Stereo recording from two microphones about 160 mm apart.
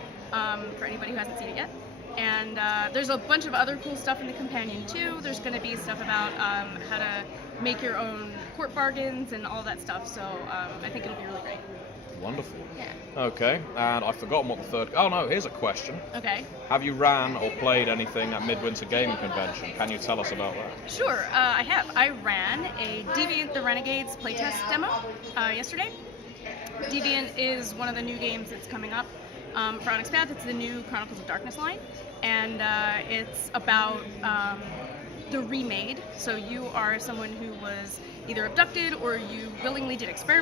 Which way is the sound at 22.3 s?
20° right (ahead or behind).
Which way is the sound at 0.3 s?
30° right (ahead or behind).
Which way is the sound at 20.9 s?
30° right (ahead or behind).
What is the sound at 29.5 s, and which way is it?
A woman's voice, 30° right (ahead or behind).